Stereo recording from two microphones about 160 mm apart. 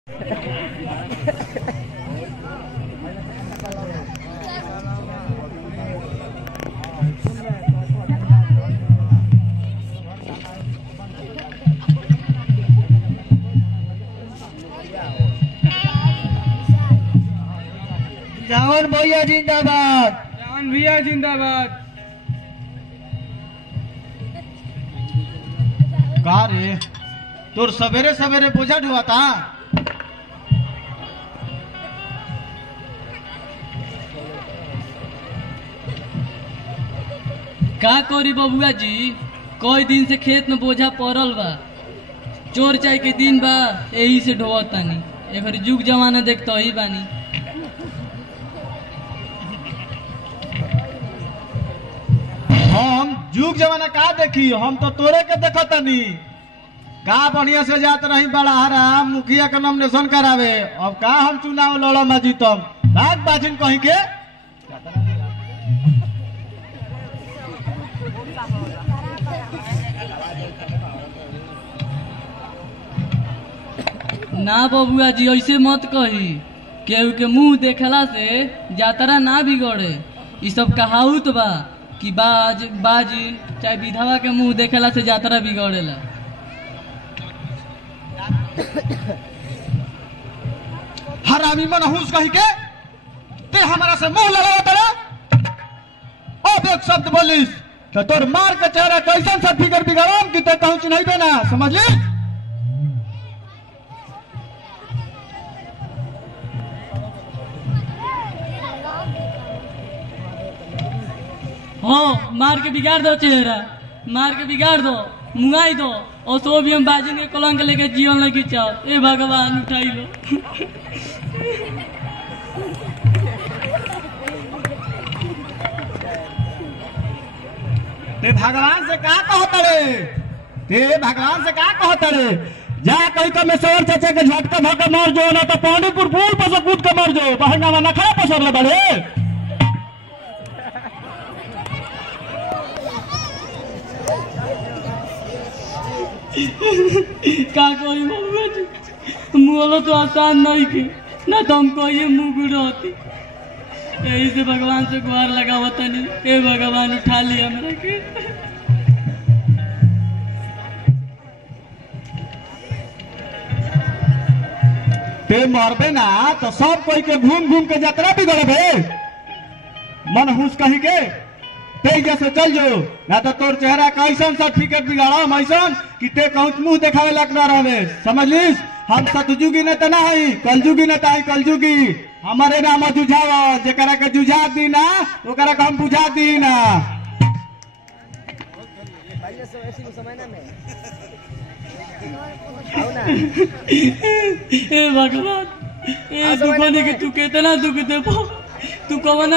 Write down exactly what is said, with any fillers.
जहान भैया जिंदाबाद, जहान भैया जिंदाबाद। का रे तोर सवेरे सवेरे बोझा ढोता? का करी बबुआ जी, कई दिन से खेत में बोझा पड़ल बा, चोर चाय के दिन बा, यही से ढोतानी। एक जुग जमाना देखता ही बानी। हम जुग जमाना का देखी, हम तो तोरे के देखतानी। का बढ़िया से जात रही बड़ाहरा मुखिया का नॉमिनेशन करावे, अब का हम चुनाव लड़म जीतम। बात बाजिन कहीं के ना बबुआ जी, ऐसे मत कही। केहू के मुंह देखला से जातरा ना बिगड़े। ई सब कहावत बा कि बाज बाजी चाहे विधवा के मुंह देखेला से जातरा बिगड़ेला। हरामी मनहूस कही के ते हमारा से मुंह लगा तड़ा। अब एक शब्द बोलिस तो तोर मार के चेहरा कैसन सा फिगर बिगड़म कि ते कहूं चिन्हई बे ना, समझ ली? हाँ, मार के बिगाड़ दो चेहरा, मार के बिगाड़ दो, मुंगाई दो, और सो भी हम बाजिन के कलंक लेके जीवन लगी चाओ। ए भगवान उठाई लो। ते भगवान से का कहता रे? ते भगवान से का कहता रे? जा कहीं का मेसवर चाचा के झटका धक्का मार जो ना तो पांडीपुर पुल पर से कूद के मर जो। बहना में नखरा पसर ले बड़े। का कोई बबुआ जी, मुँह तो आसान नहीं के ना, तो हमको ये मुँह गुड़ाती। यही से भगवान से गुहार लगावता नहीं। ए भगवान उठा लिया मेरा के। ते मरबे ना तो सब कोई के घूम घूम के यात्रा बिगड़बे। मनहूस कही के ते जैसे चल जो, ना तो तोर चेहरा कैसन सा फिकर बिगाड़म ऐसन कि ते कहूँ मुंह देखावे लायक ना रहे। समझ लीस? हम सतयुगी नेता ना है, कलयुगी नेता है। कलयुगी हमारे नाम जुझावा, जेकरा के जुझा दी ना ओकरा के हम बुझा दी ना। ए भगवान, ए दुखनी के तू कितना दुख दे, तू कौन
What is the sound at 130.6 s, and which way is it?
A man's voice, 20° right (ahead or behind).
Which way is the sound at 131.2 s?
40° right (ahead or behind).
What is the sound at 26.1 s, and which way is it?
A man's voice, 40° right (ahead or behind).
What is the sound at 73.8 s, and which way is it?
A man's voice, 40° right (ahead or behind).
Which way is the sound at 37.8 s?
45° right (ahead or behind).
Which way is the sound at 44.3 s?
40° right (ahead or behind).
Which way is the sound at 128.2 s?
45° right (ahead or behind).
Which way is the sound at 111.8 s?
40° right (ahead or behind).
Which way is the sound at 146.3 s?
40° right (ahead or behind).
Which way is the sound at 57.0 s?
40° right (ahead or behind).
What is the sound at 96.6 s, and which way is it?
A man's voice, 40° right (ahead or behind).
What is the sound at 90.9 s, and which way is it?
A man's voice, 40° right (ahead or behind).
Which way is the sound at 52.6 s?
40° right (ahead or behind).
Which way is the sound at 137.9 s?
40° right (ahead or behind).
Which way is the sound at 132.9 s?
40° right (ahead or behind).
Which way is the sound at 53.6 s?
40° right (ahead or behind).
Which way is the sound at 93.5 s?
40° right (ahead or behind).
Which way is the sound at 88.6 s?
70° left (ahead or behind).